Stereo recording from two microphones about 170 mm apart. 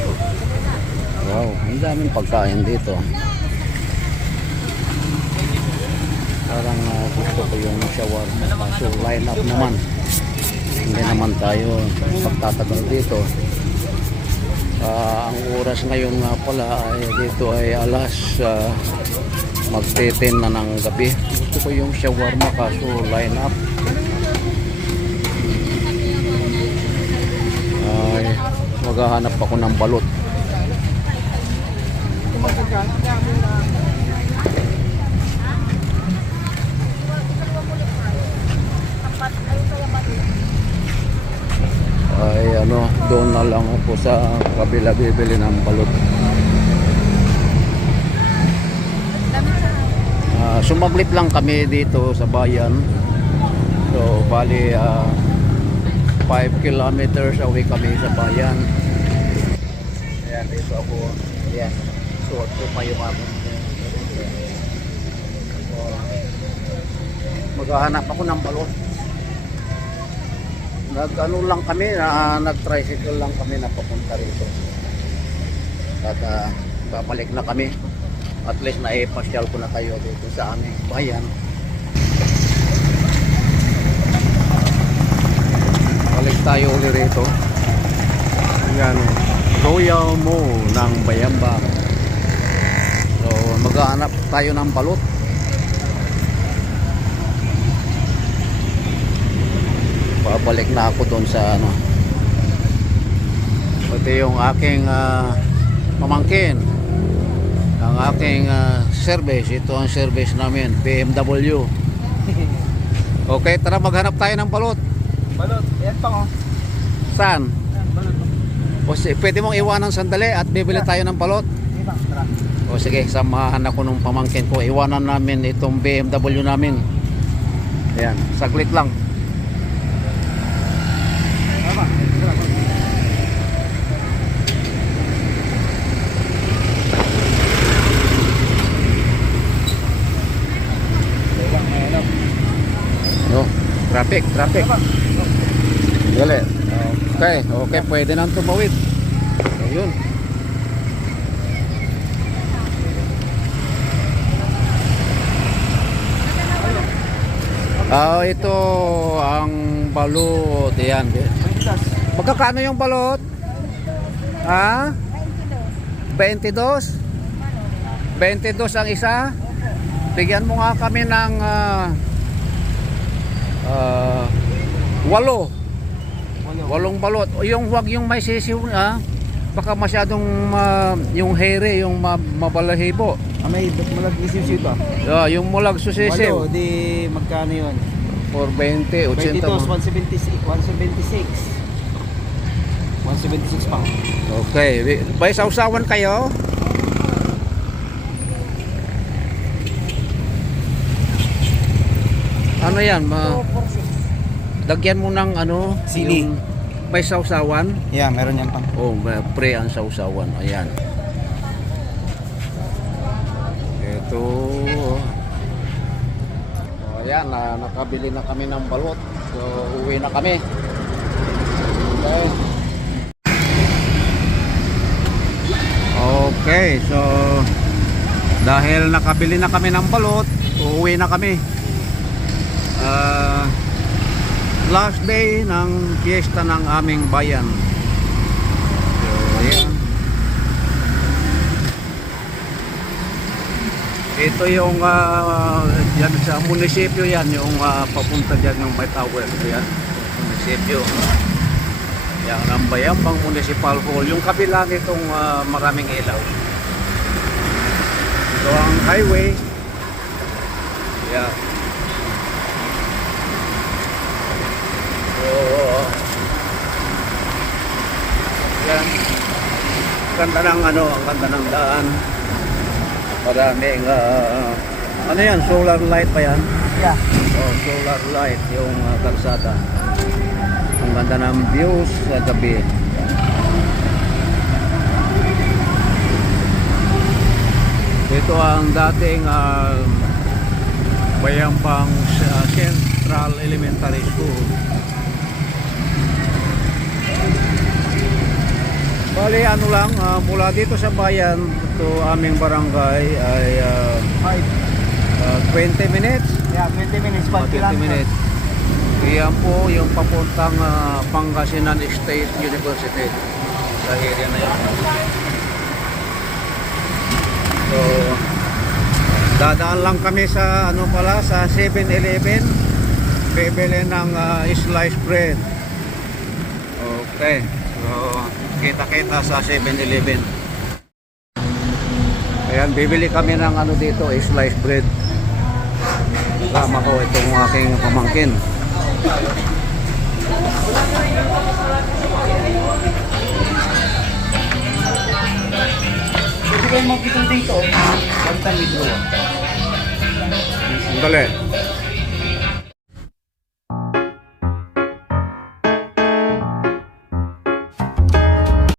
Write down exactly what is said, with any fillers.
Wow, ang daming pagkain dito. Parang uh, gusto ko yung shawarma. Kaso line up naman. Hindi naman tayo pagtatagal dito. Uh, ang oras ngayon nga pala ay dito ay alas uh, magteten na ng gabi. Gusto ko yung shawarma kaso line up. Ay, maghahanap ako ng balot. Ay ano, doon na lang ako sa kabila bibili ng balot. Uh, sumaglit lang kami dito sa bayan. So bali uh, five kilometers away kami sa bayan. Ayan, dito ako. Ayan, suot ko pa yung ako. So, maghahanap ako ng balot. Nag ano lang kami, uh, nag-tricycle lang kami na papunta rito. At uh, babalik na kami. At least na ipasyal ko na kayo dito sa aming bayan. Balik tayo ulit rito. Ayan, Royal Mall ng Bayamba. So maghahanap tayo ng balot. Babalik na ako doon sa ano. Ito yung aking uh, pamangkin. Ang aking uh, service. Ito ang service namin, B M W. Okay, tara maghanap tayo ng balot. Balot, yan pa oh. Saan? Balot. O sige, pwede mong iwanan sandali at bibili tayo ng balot. O sige, samahan ako ng pamangkin ko. Iwanan namin itong B M W namin. Ayan, saglit lang. No, traffic, traffic. Dali. Okay, okay, pwede nang tumawid. Ayun. Ah, uh, ito ang balot. Ayan. Magkakano yung balot? Ha? twenty-two. twenty-two ang isa? Bigyan mo nga kami ng uh, uh, walo. Walong balot. Yung wag yung may sisiw ha? Baka masyadong uh, yung here, yung ma mabalahibo. Ah, may mulag sisiw ba? Yeah, yung mulag susisiw. Walo, di magkano yun? four twenty, eighty. twenty-two, one seventy-six. one seventy-six. one seventy-six pound. Okay. Bay sausawan kayo? Ano yan? Ma Lagyan mo ng ano? Sili. Yung may sausawan? Yeah, meron yan pang. Oh, pre ang sausawan. Ayan. Ito. Ayan, na, nakabili na kami ng balot. So, uwi na kami. Okay. Okay, so dahil nakabili na kami ng balot, uuwi na kami. Uh, last day ng fiesta ng aming bayan. So, ayan. Ito yung uh, yan sa munisipyo yan, yung uh, papunta dyan yung may tower. Yan, munisipyo. Yan ang Bayambang Municipal Hall. Yung kabila nitong uh, maraming ilaw. Ito ang highway. Yan. So, yan. Ganda ng ano, ang ganda ng daan. Maraming uh, ano yan, solar light pa yan? Yeah. Oh, solar light yung uh, kalsada. Ang ganda ng views sa gabi. Ito ang dating uh, Bayambang uh, Central Elementary School. Bali ano lang, uh, mula dito sa bayan to aming barangay ay uh, uh, twenty minutes. Yeah, twenty minutes, uh, twenty minutes. Iyan po yung papuntang uh, Pangasinan State University sa area na yan. So, dadaan lang kami sa ano pala, sa seven eleven, bibili ng uh, sliced bread. Okay. So, kita-kita sa seven eleven. Ayan, bibili kami ng ano dito, sliced bread. Kasama ko itong aking pamangkin. Pwede kayo magkita dito. One time withdraw. Dali.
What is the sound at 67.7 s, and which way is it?
Speech, 10° left (ahead or behind).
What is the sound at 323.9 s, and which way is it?
Speech, 5° right (ahead or behind).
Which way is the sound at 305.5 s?
5° right (ahead or behind).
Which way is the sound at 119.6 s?
Centre (ahead or behind).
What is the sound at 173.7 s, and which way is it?
Speech, 5° right (ahead or behind).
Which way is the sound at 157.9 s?
15° left (ahead or behind).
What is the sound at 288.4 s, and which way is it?
Speech, 10° right (ahead or behind).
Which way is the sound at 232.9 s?
Centre (ahead or behind).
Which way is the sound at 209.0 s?
5° right (ahead or behind).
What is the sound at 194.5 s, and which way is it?
Speech, centre (ahead or behind).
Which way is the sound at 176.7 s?
5° left (ahead or behind).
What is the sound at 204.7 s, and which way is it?
Speech, centre (ahead or behind).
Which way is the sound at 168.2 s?
5° left (ahead or behind).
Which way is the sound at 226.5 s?
Centre (ahead or behind).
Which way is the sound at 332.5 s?
5° left (ahead or behind).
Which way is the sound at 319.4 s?
5° right (ahead or behind).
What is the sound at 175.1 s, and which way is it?
Speech, 10° left (ahead or behind).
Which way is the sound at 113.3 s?
Centre (ahead or behind).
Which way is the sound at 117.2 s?
10° left (ahead or behind).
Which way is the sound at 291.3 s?
Centre (ahead or behind).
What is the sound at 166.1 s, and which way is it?
Speech, 15° left (ahead or behind).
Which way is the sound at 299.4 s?
15° right (ahead or behind).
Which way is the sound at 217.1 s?
25° left (ahead or behind).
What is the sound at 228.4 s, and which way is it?
Speech, centre (ahead or behind).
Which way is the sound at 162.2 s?
15° left (ahead or behind).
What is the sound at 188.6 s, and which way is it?
Speech, 15° left (ahead or behind).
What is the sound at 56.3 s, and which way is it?
Speech, centre (ahead or behind).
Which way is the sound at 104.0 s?
5° left (ahead or behind).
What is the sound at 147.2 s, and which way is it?
Speech, 25° left (ahead or behind).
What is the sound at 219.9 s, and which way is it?
Speech, 30° left (ahead or behind).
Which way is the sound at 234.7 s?
Centre (ahead or behind).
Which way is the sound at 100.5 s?
25° left (ahead or behind).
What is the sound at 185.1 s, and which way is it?
Speech, 5° left (ahead or behind).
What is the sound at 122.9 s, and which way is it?
Speech, centre (ahead or behind).